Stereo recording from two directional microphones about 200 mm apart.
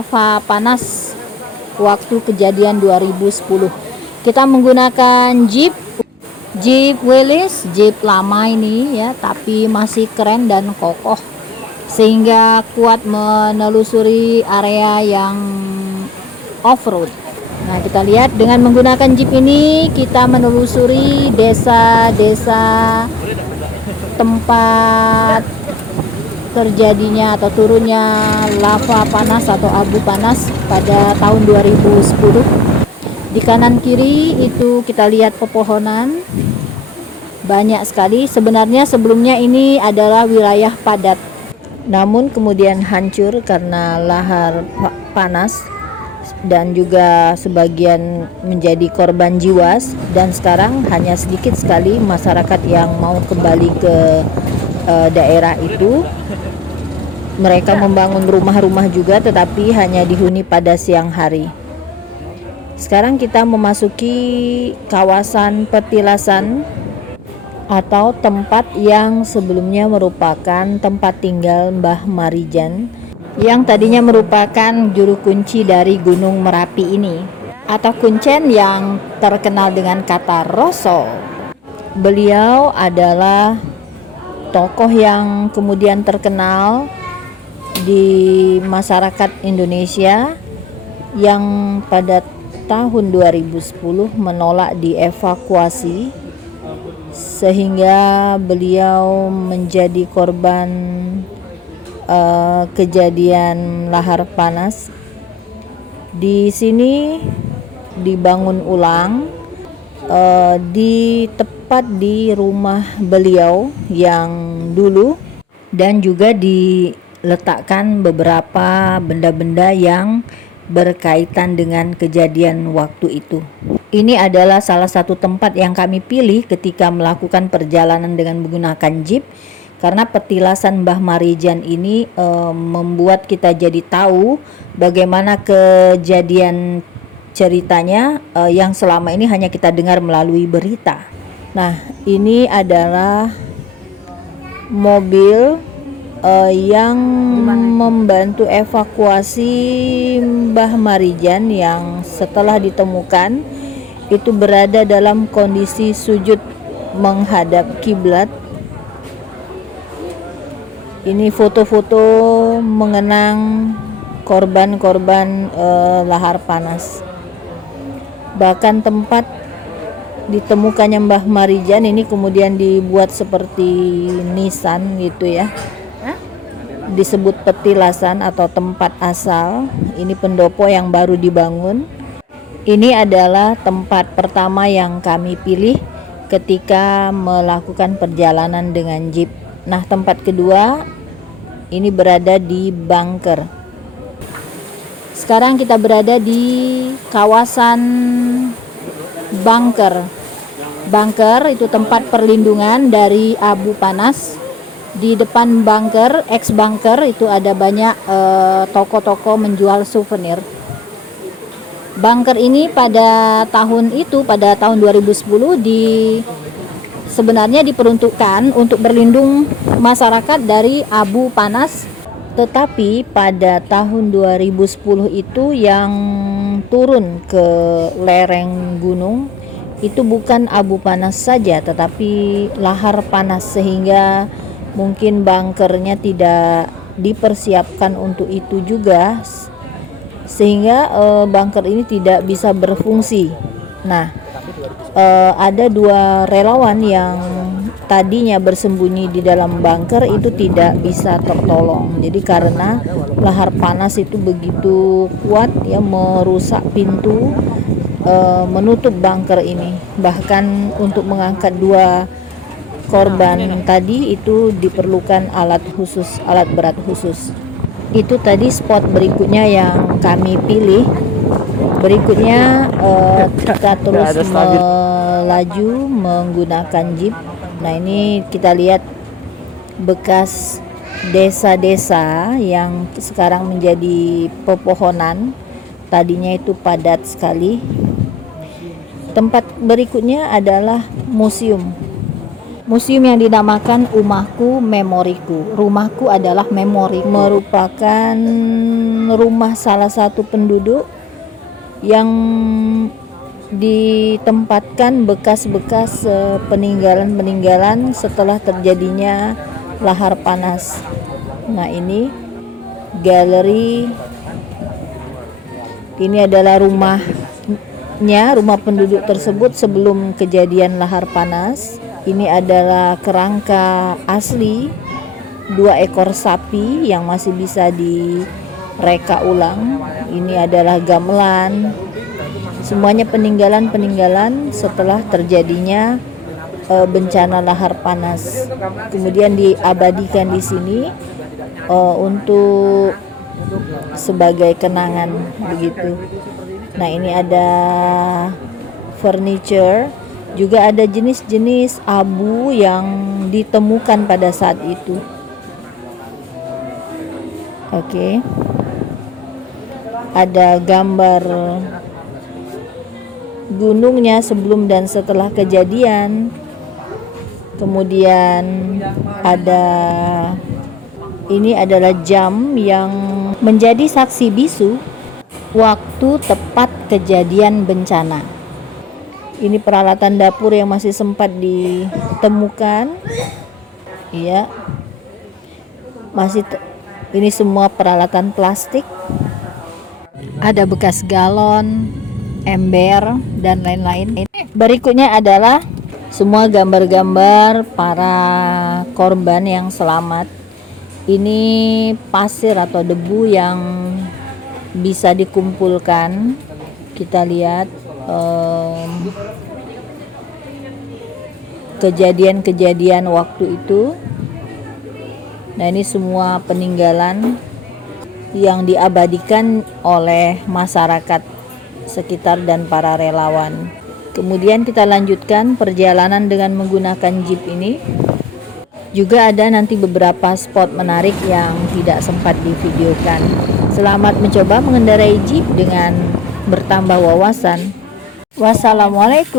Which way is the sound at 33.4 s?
25° left (ahead or behind).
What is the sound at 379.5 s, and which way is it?
A woman's voice, 35° left (ahead or behind).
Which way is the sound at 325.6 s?
35° left (ahead or behind).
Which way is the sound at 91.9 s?
35° left (ahead or behind).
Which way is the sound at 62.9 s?
40° left (ahead or behind).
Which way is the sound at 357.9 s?
40° left (ahead or behind).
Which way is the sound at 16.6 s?
25° left (ahead or behind).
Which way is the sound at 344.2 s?
35° left (ahead or behind).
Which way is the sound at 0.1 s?
25° left (ahead or behind).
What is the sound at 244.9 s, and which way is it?
A woman's voice, 35° left (ahead or behind).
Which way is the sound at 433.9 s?
35° left (ahead or behind).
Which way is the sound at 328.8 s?
35° left (ahead or behind).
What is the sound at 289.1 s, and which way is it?
Speech, 35° left (ahead or behind).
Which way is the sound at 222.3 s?
30° left (ahead or behind).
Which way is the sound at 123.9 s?
45° left (ahead or behind).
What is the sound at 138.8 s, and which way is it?
Speech, 40° left (ahead or behind).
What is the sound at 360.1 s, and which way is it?
Speech, 40° left (ahead or behind).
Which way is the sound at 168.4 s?
35° left (ahead or behind).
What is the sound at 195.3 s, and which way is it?
Speech, 25° left (ahead or behind).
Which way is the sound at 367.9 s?
40° left (ahead or behind).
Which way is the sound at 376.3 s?
30° left (ahead or behind).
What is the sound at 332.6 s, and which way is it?
A woman's voice, 35° left (ahead or behind).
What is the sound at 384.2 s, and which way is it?
A woman's voice, 35° left (ahead or behind).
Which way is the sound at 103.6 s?
20° left (ahead or behind).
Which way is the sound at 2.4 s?
20° left (ahead or behind).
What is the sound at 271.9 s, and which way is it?
Speech, 35° left (ahead or behind).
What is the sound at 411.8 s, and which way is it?
Speech, 30° left (ahead or behind).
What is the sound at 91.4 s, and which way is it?
Speech, 20° left (ahead or behind).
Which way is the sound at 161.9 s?
30° left (ahead or behind).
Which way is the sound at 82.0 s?
35° left (ahead or behind).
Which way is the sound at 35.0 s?
35° left (ahead or behind).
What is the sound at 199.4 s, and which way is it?
Speech, 30° left (ahead or behind).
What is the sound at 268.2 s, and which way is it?
Speech, 40° left (ahead or behind).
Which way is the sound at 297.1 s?
35° left (ahead or behind).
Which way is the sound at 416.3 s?
30° left (ahead or behind).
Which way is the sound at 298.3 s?
20° left (ahead or behind).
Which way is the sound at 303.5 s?
45° left (ahead or behind).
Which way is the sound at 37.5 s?
25° left (ahead or behind).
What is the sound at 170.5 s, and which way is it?
A woman's voice, 30° left (ahead or behind).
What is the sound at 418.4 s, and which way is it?
A woman's voice, 30° left (ahead or behind).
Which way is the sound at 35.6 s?
25° left (ahead or behind).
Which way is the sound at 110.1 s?
30° left (ahead or behind).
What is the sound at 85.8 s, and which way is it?
A woman's voice, 35° left (ahead or behind).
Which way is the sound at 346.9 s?
35° left (ahead or behind).